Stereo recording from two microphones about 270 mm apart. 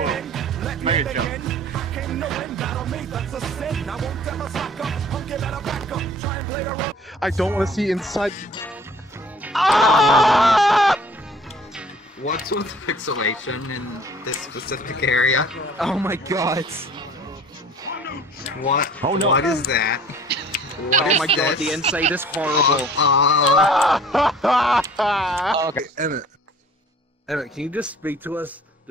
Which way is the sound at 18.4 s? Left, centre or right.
Left.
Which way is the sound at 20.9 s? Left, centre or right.
Right.